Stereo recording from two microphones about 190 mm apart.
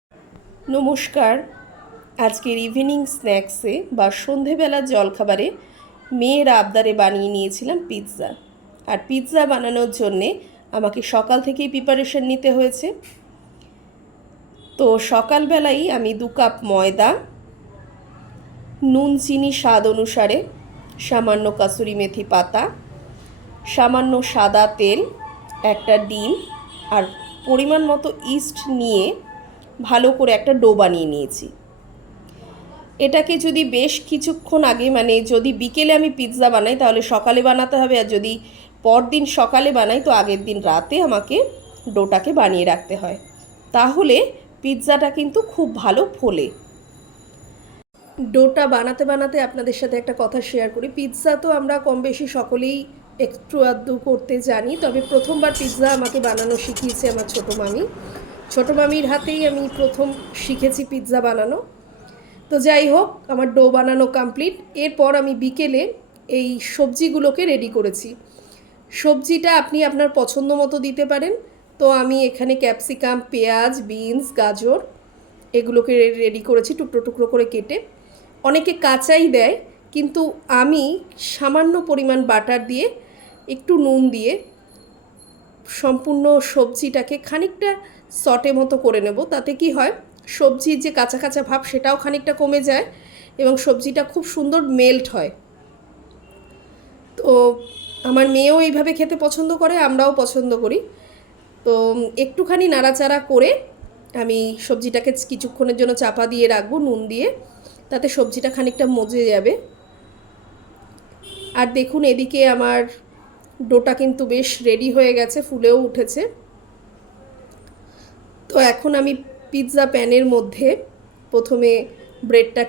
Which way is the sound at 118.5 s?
55° right (ahead or behind).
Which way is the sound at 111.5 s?
55° right (ahead or behind).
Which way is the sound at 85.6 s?
50° right (ahead or behind).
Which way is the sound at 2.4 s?
40° right (ahead or behind).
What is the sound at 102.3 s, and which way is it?
A woman's voice, 55° right (ahead or behind).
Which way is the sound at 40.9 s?
40° right (ahead or behind).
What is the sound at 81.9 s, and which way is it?
A woman's voice, 50° right (ahead or behind).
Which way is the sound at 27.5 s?
40° right (ahead or behind).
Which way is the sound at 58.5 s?
50° right (ahead or behind).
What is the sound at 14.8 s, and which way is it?
A woman's voice, 40° right (ahead or behind).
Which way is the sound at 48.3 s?
50° right (ahead or behind).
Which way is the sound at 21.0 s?
40° right (ahead or behind).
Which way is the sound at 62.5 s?
50° right (ahead or behind).